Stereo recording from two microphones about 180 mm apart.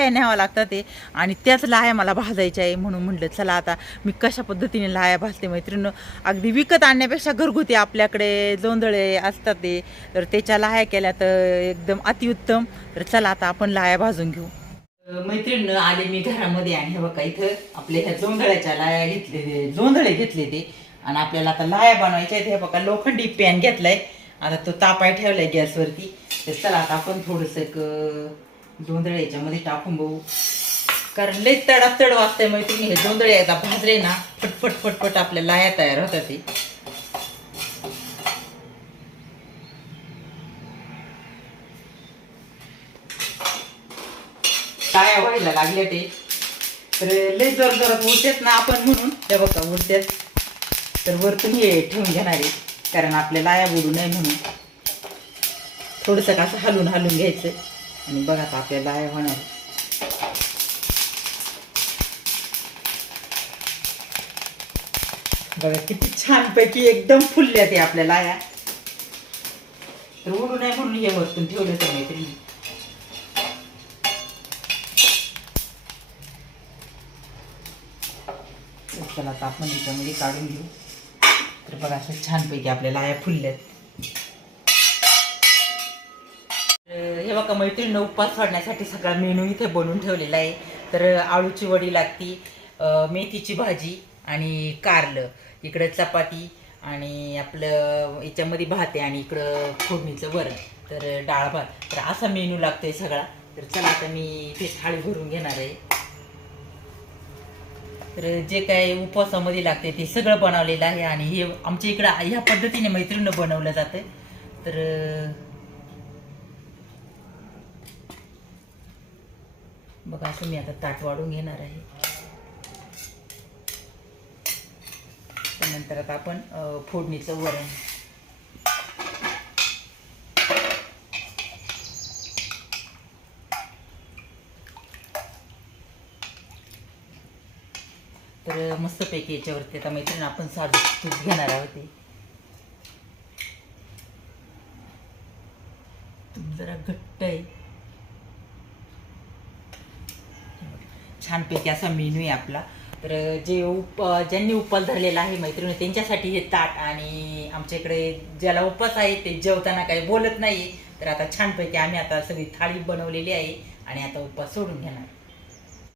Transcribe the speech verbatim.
न्यावं लागतं ते, आणि त्याच लाह्या मला भाजायच्या आहे. म्हणून म्हटलं चला आता मी कशा पद्धतीने लाह्या भाजते मैत्रिणी. अगदी विकत आणण्यापेक्षा घरगुती आपल्याकडे जोंधळे असतात ते, तर त्याच्या लाह्या केल्या तर एकदम अतिउत्तम. तर चला आता आपण लाह्या भाजून घेऊ. मैत्रिणी आले मी घरामध्ये, आणि हे बघा इथं आपल्या ह्या जोंधळ्याच्या लाह्या घेतले, जोंधळे घेतले ते, आणि आपल्याला आता लाह्या बनवायच्या आहेत. हे बघा लोखंडी पॅन घेतलाय, आता तो तापाय ठेवलाय गॅसवरती. तर चला आता आपण थोडंसं जोंधळे याच्यामध्ये टाकून बघू, कारण लई तडातड वाजतंय मैत्रिणी. हे जोंधळे एकदा भाजले ना फटफट फटफट आपल्या लाह्या तयार होतात. ते लाह्या व्हायला लागल्या ते, तर लई जोर जोरात उडतात ना आपण, म्हणून ते बघा उडतात. तर वरतून हे ठेवून घेणार आहे, कारण आपल्या लाह्या बुडू नये म्हणून. थोडंसं कसं हलून हलून घ्यायचं, आणि बघा आता आपल्या लाह्या होणार. बघा किती छानपैकी एकदम फुलल्या ते आपल्या लाह्या. तर उडू नये म्हणून हे वरतून ठेवलं तर मैत्रिणी. चला आता आपण याच्यामध्ये काढून घेऊ. तर बघा असं छानपैकी आपल्या लाह्या फुलल्यात. हे बघा मैत्रिणी उपवास सोडण्यासाठी सगळा मेनू इथे बनवून ठेवलेला आहे. तर आळूची वडी लागती, मेथीची भाजी आणि कारलं, इकडं चपाती, आणि आपलं याच्यामध्ये भात आहे, आणि इकडं फोडणीचं वरण, तर डाळ भात. तर असा मेनू लागतोय सगळा. तर चला आता मी इथे थाळी भरून घेणार आहे. तर जे काय उपवासामध्ये लागते ते सगळं बनवलेलं आहे, आणि हे आमच्या इकडं ह्या पद्धतीने मैत्रिणीनं बनवलं जातं. तर बघा असं मी आता ताट वाढून घेणार आहे. त्यानंतर आता आपण फोडणीचं वरण, तर मस्तपैकी याच्यावरती आता मैत्रिणी आपण साजूक तूप घेणार आहोत. तूप जरा घट्ट आहे. छानपैकी असा मेनू आहे आपला. तर जे उप ज्यांनी उपवास धरलेला आहे मैत्रिणी त्यांच्यासाठी हे ताट, आणि आमच्या इकडे ज्याला उपवास आहे ते जेवताना काही बोलत नाही. तर आता छानपैकी आम्ही आता सगळी थाळी बनवलेली आहे, आणि आता उपवास सोडून घेणार.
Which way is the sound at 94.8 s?
55° left (ahead or behind).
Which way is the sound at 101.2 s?
35° left (ahead or behind).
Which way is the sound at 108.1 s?
40° left (ahead or behind).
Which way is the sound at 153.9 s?
20° left (ahead or behind).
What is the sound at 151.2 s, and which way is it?
Speech, 30° left (ahead or behind).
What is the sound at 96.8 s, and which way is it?
Speech, 35° left (ahead or behind).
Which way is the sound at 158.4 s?
50° left (ahead or behind).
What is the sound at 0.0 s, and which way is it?
Speech, centre (ahead or behind).